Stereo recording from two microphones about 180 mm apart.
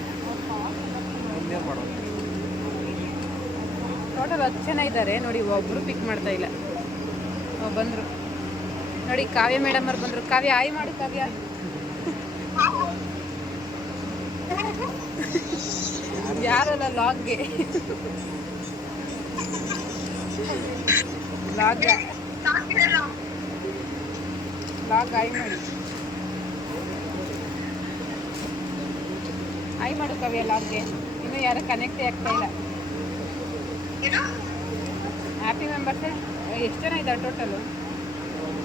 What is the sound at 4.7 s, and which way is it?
Speech, 15° left (ahead or behind).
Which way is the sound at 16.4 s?
5° left (ahead or behind).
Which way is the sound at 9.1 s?
5° left (ahead or behind).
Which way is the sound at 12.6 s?
15° right (ahead or behind).